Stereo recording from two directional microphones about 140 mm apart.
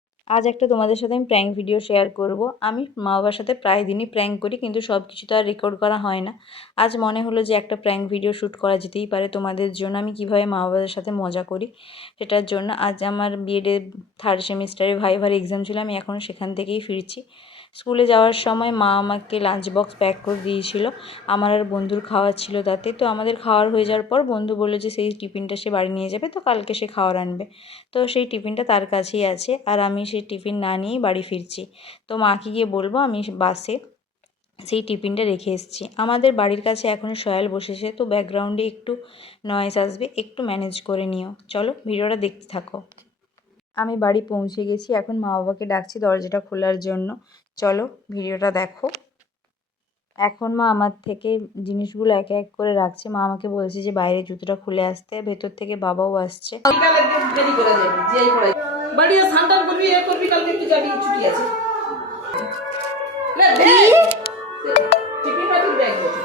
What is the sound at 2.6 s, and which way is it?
Speech, 40° left (ahead or behind).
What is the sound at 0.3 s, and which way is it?
Speech, 50° left (ahead or behind).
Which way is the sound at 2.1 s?
20° left (ahead or behind).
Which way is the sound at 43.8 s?
30° left (ahead or behind).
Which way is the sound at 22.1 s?
45° left (ahead or behind).